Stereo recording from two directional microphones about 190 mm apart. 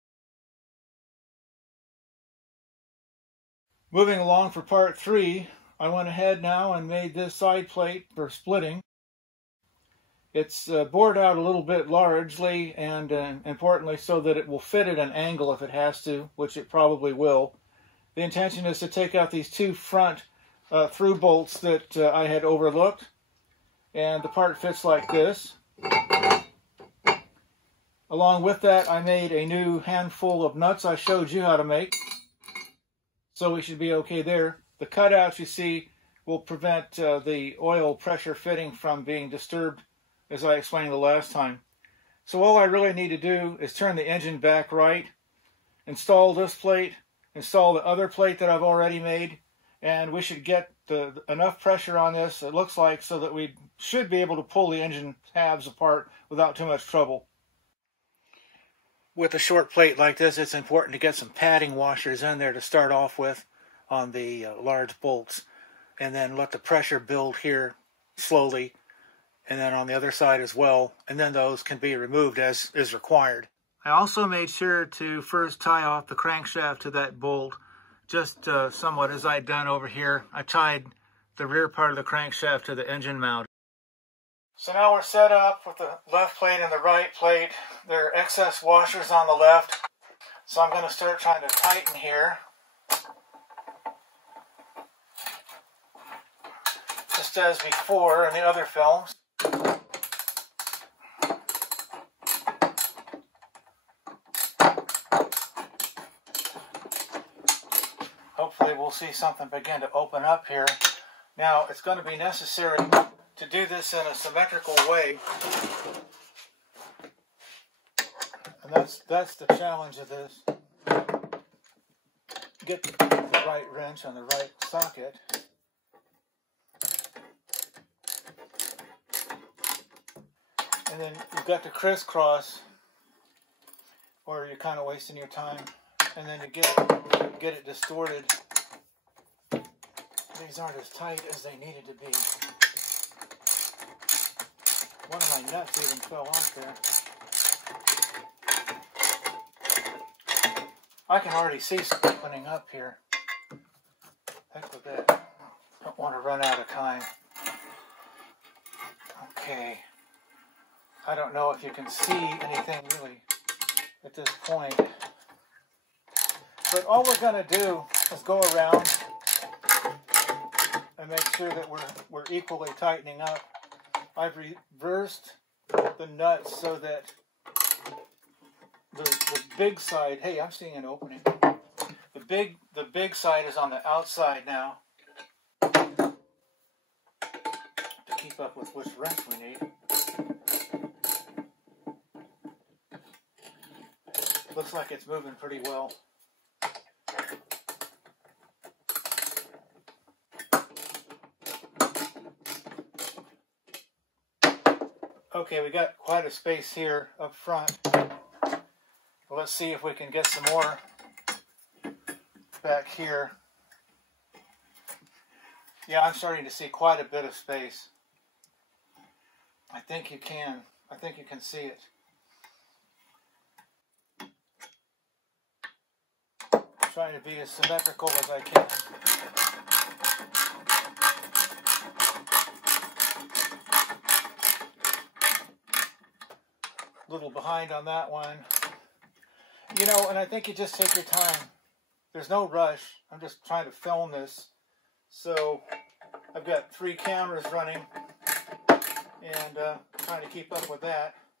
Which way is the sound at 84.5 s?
30° left (ahead or behind).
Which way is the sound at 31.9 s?
10° left (ahead or behind).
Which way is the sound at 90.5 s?
30° left (ahead or behind).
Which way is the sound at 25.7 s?
10° left (ahead or behind).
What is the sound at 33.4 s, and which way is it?
Speech, 30° left (ahead or behind).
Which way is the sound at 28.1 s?
30° left (ahead or behind).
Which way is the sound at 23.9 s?
30° left (ahead or behind).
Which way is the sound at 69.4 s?
45° left (ahead or behind).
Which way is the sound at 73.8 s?
10° left (ahead or behind).